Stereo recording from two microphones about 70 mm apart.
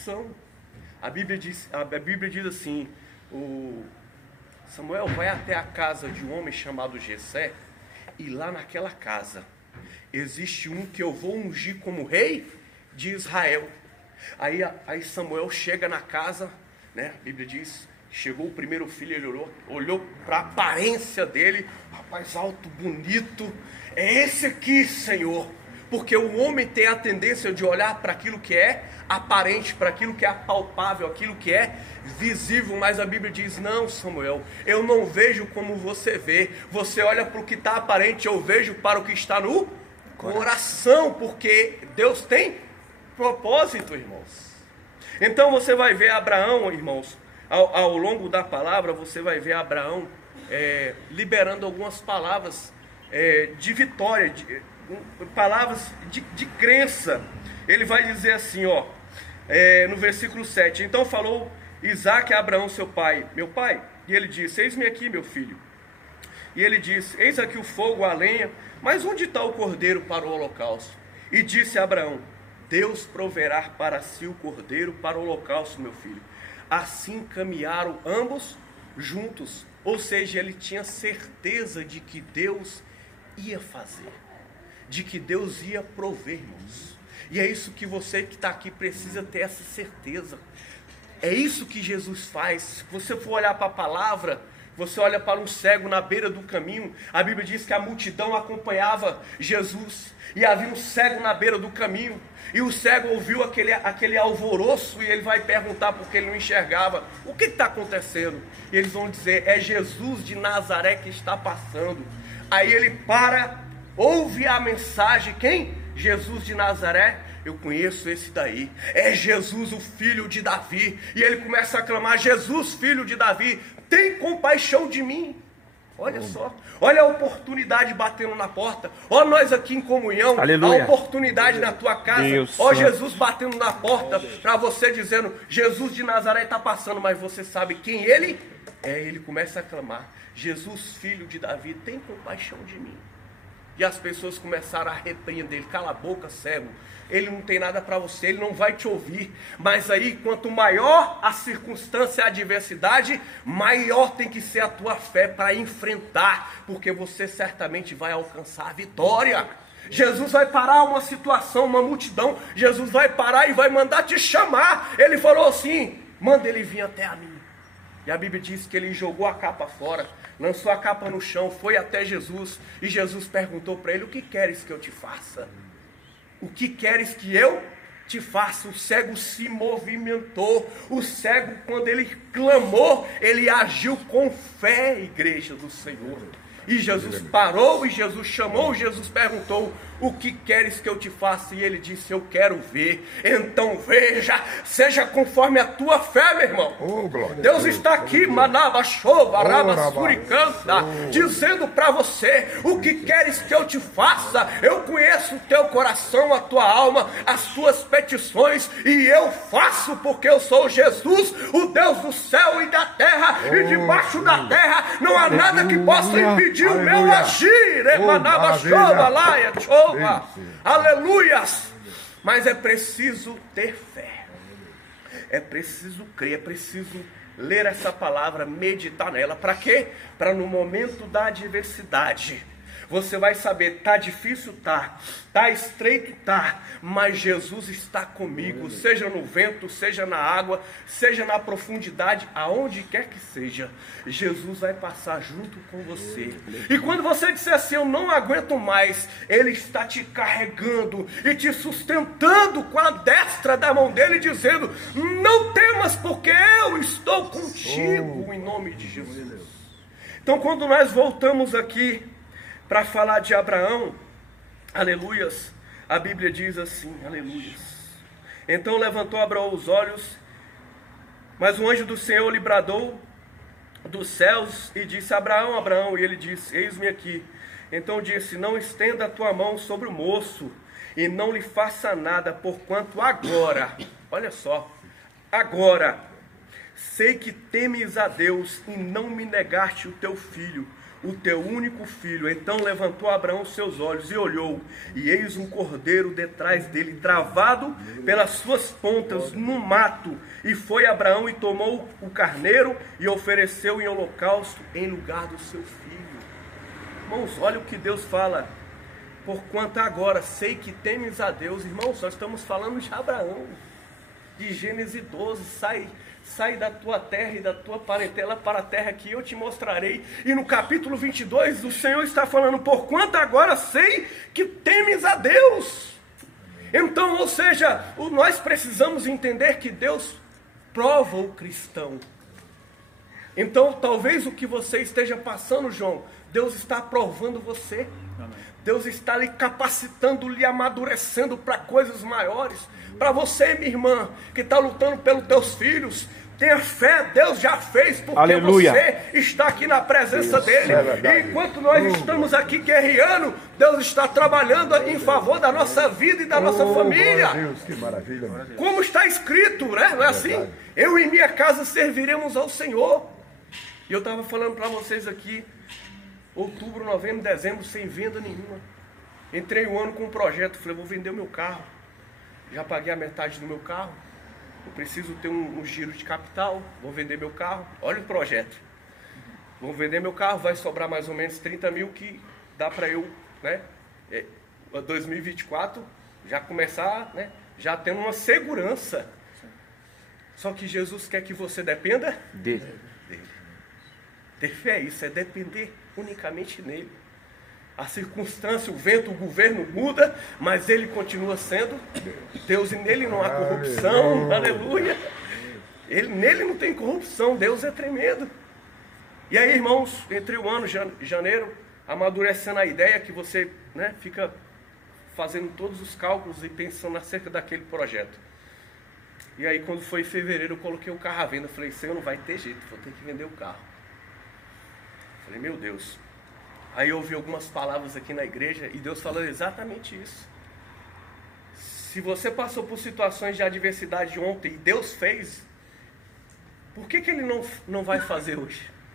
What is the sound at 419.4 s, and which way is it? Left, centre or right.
A man's voice, right.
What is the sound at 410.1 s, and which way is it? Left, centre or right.
Speech, right.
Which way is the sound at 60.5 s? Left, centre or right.
Right.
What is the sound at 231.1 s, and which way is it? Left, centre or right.
A man's voice, right.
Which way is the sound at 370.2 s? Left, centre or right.
Right.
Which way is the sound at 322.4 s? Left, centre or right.
Right.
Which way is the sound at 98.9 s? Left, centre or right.
Right.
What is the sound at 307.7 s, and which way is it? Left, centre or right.
A man's voice, right.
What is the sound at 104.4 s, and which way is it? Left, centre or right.
A man's voice, right.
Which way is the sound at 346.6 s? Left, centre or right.
Right.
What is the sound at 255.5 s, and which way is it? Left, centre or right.
Speech, right.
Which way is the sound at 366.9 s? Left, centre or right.
Right.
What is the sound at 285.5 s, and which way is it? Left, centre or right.
A man's voice, right.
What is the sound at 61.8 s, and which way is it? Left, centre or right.
A man's voice, right.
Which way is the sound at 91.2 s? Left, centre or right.
Right.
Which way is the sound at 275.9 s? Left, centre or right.
Right.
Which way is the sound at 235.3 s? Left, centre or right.
Right.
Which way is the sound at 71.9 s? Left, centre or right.
Right.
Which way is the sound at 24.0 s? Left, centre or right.
Right.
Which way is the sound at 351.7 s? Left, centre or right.
Right.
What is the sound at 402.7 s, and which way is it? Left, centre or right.
A man's voice, right.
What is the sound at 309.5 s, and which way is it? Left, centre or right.
A man's voice, right.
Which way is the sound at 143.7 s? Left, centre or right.
Right.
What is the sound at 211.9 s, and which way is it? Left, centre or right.
Speech, right.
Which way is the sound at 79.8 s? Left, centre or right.
Right.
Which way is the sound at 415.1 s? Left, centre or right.
Right.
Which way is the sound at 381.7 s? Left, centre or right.
Right.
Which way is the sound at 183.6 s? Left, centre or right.
Right.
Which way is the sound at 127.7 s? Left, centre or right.
Right.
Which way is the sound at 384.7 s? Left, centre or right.
Right.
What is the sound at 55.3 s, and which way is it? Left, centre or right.
A man's voice, right.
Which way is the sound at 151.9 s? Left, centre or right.
Right.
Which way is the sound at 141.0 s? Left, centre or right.
Right.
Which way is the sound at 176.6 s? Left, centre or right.
Right.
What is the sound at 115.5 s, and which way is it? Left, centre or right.
A man's voice, right.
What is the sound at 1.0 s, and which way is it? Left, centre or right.
A man's voice, right.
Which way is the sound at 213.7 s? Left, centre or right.
Right.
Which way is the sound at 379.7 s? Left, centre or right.
Right.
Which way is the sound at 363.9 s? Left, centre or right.
Right.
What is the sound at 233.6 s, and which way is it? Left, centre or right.
A man's voice, right.